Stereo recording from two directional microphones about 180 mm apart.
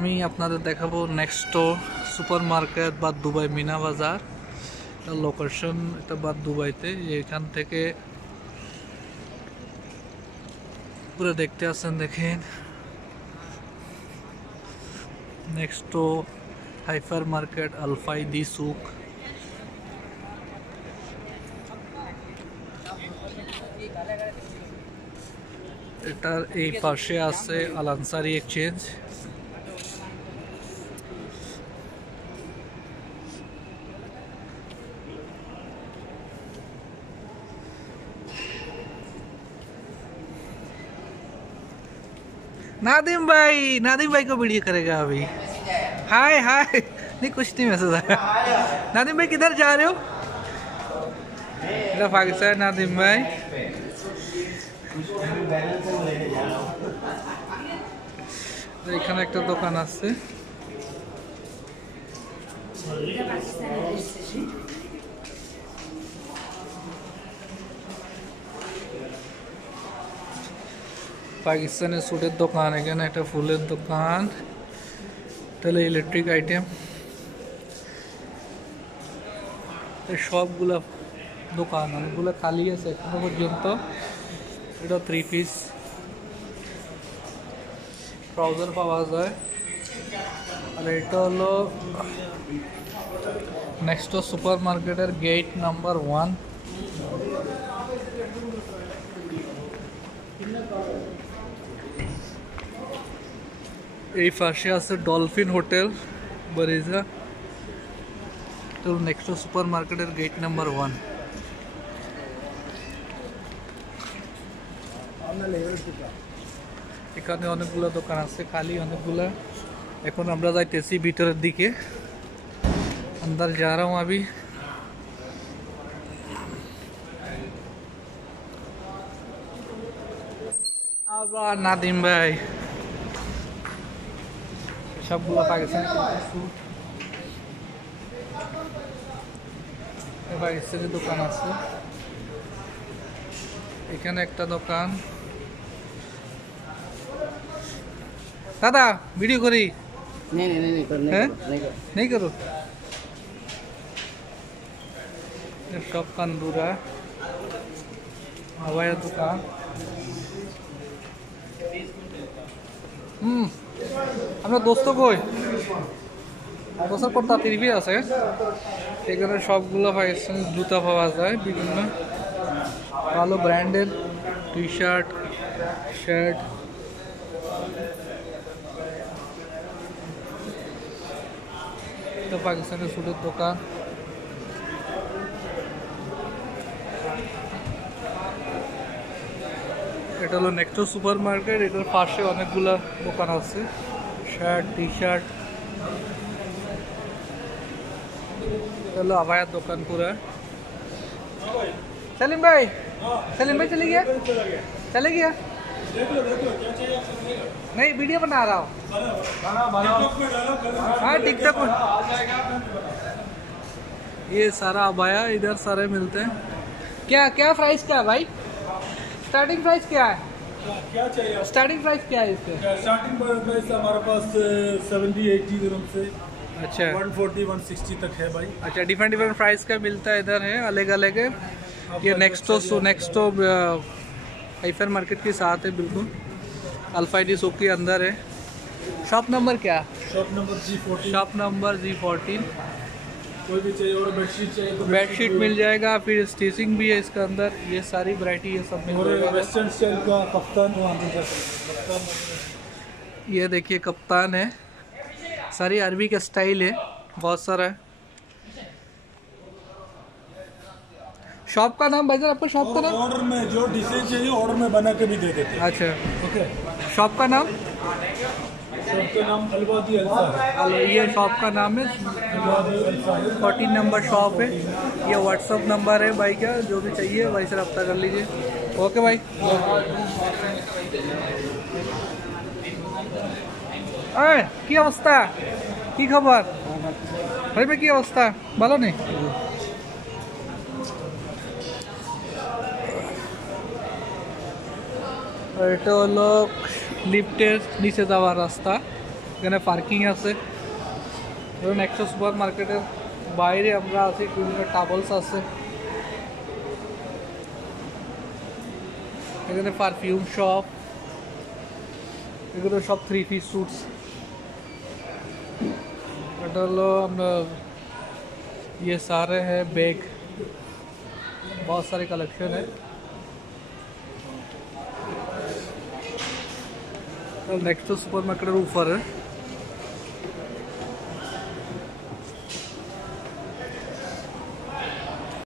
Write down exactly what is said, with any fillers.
আমি আপনাদের দেখাবো নেক্সটো সুপার মার্কেট বা দুবাই মিনা বাজার। এটা লোকেশন এটা বা দুবাইতে। এখান থেকে পুরো দেখতে আসেন, দেখেন নেক্সটো হাইপার মার্কেট আলফাইদি সুক। এটার এই পাশে আছে আল আনসারি এক্সচেঞ্জ। नादिम भाई नादिम भाई को वीडियो करेगा अभी। हाय हाय नहीं कुछ नहीं मैसेज आया। नादिम भाई किधर जा रहे हो? मेरा पाकिस्तान नादिम भाई। এখানে একটা দোকান আছে। পাকিস্তানের সুটের দোকান, এখানে একটা ফুলের দোকান, তাহলে ইলেকট্রিক আইটেম, সবগুলা দোকান অনেকগুলো খালি আছে এখনো পর্যন্ত। এটা থ্রি পিস ট্রাউজার পাওয়া যায়। আর এটা হলো নেক্সটো সুপার মার্কেটের গেট নাম্বার ওয়ান। এই পাশে আছে ডলফিন হোটেল বারিজা। তো নেক্সটো সুপার মার্কেটের গেট নাম্বার ওয়ান। এখানে অনেকগুলো দোকান আছে খালি, অনেকগুলা। এখন আমরা যাইতেছি ভিতরের দিকে, अंदर जा रहा हूँ अभी। আবার নাদিম ভাই সবগুলো পাকিস্তানি পাকিস্তানি দোকান আছে। এখানে একটা দোকান। দাদা ভিডিও করি? नहीं नहीं नहीं कर नहीं करो नहीं करो। सब कंदूरा हवाया दुकान। हम्म আমরা দোস্ত কই বছর পর তাঁতির বি আছে। এখানে সবগুলো পাকিস্তানি জুতা পাওয়া যায়, বিভিন্ন ভালো ব্র্যান্ডের টি শার্ট শার্ট তো পাকিস্তানি স্যুটের দোকান। এটা হলো নেক্সট সুপার মার্কেট। এটার পাশে অনেকগুলা দোকান আছে, শার্ট, টি শার্ট। এটা হলো আবায়ার দোকান পুরা। सलीम भाई, सलीम भाई चले गया, चले गया नहीं, वीडियो बना रहा हूँ। हाँ टिकटॉक में ये सारा अबाया इधर सारे मिलते हैं। क्या क्या प्राइस क्या है भाई? स्टार्टिंग प्राइस क्या है? क्या चाहिए? स्टार्टिंग प्राइस क्या है इसके? स्टार्टिंग प्राइस हमारे पास सेवेंटी एटी दिरहम से अच्छा वन फोर्टी वन सिक्सटी तक है भाई। अच्छा, डिफरेंट डिफरेंट प्राइस का मिलता है इधर है, अलग अलग है। ये नेक्स्टो नेक्स्टो हाइफर मार्केट के साथ है बिल्कुल, अल्फाइडी सो के अंदर है। शॉप नंबर क्या? शॉप नंबर जी फोर्टीन। शॉप नंबर जी फोर्टीन। कोई भी चाहिए और बेडशीट चाहिए तो बेडशीट मिल जाएगा, फिर स्टिचिंग भी है इसके अंदर। ये सारी वैरायटी ये सब मिल जाएगा। वेस्टर्न स्टाइल का कप्तान, ये देखिए कप्तान है, सारी अरबी का स्टाइल है, बहुत सारा है। शॉप का नाम भाईजान, आपको शॉप का नाम? ऑर्डर में जो डिशेज चाहिए ऑर्डर में बना के भी दे देते हैं। अच्छा ओके। शॉप का नाम? शॉप का नाम अलवादी अल्फा है। ये शॉप का नाम है, फोर्टीन नंबर शॉप है। ये व्हाट्सअप नंबर है भाई का, जो भी चाहिए भाई से रब्ता कर लीजिए। ओके भाई। আয় কি অবস্থা, কি খবর ভাই? ভাই কি অবস্থা, ভালো নেই? এটা হলো লিফটের নিচে যাওয়ার রাস্তা, এখানে পার্কিং আছে। ধরুন একশো সুপার মার্কেটের বাইরে আমরা আছি, বিভিন্ন টাবলস আছে, এখানে পারফিউম শপ, এগুলো সব থ্রি পিস স্যুটস। এটা হলো আমরা ये सारे हैं बैग, बहुत सारे कलेक्शन है। तो नेक्स्ट सुपर मार्केट ऊपर है।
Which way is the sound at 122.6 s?
35° right (ahead or behind).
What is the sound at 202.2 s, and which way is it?
A man's voice, 15° left (ahead or behind).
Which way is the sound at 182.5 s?
5° left (ahead or behind).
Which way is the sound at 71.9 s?
Centre (ahead or behind).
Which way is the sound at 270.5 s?
10° left (ahead or behind).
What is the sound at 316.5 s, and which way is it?
Speech, 5° left (ahead or behind).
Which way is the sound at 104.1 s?
10° left (ahead or behind).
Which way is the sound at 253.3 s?
15° left (ahead or behind).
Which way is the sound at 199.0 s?
15° left (ahead or behind).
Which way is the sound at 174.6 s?
5° left (ahead or behind).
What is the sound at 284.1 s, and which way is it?
Speech, 5° left (ahead or behind).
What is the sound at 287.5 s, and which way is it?
Speech, 10° left (ahead or behind).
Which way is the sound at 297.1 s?
5° left (ahead or behind).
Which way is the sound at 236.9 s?
25° left (ahead or behind).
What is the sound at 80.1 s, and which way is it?
A man's voice, centre (ahead or behind).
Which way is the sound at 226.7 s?
5° left (ahead or behind).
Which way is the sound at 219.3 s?
30° left (ahead or behind).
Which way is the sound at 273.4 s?
15° left (ahead or behind).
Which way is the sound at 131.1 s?
10° left (ahead or behind).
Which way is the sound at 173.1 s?
15° left (ahead or behind).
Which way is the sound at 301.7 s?
Centre (ahead or behind).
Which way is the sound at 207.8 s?
15° left (ahead or behind).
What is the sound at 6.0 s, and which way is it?
Speech, 10° left (ahead or behind).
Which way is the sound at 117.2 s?
5° left (ahead or behind).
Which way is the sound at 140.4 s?
10° left (ahead or behind).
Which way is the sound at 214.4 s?
15° left (ahead or behind).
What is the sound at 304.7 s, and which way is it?
Speech, 25° left (ahead or behind).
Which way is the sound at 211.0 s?
20° left (ahead or behind).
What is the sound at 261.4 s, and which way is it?
A man's voice, 20° left (ahead or behind).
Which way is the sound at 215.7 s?
15° left (ahead or behind).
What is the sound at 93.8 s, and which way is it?
A man's voice, 5° left (ahead or behind).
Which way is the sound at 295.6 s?
20° left (ahead or behind).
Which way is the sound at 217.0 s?
25° left (ahead or behind).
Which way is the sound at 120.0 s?
10° left (ahead or behind).